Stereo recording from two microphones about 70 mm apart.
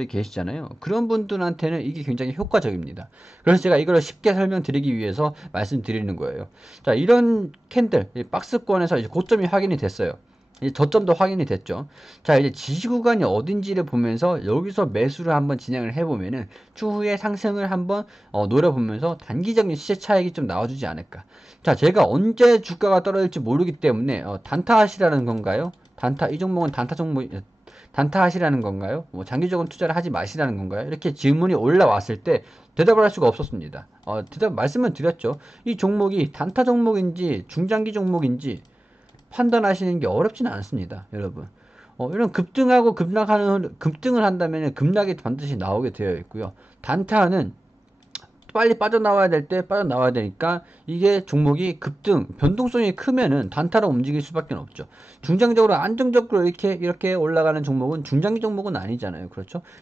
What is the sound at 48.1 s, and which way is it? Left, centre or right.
Computer keyboard, centre.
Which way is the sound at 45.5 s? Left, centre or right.
Right.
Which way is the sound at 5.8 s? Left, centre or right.
Centre.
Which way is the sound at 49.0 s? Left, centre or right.
Right.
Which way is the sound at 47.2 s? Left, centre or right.
Centre.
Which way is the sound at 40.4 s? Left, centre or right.
Right.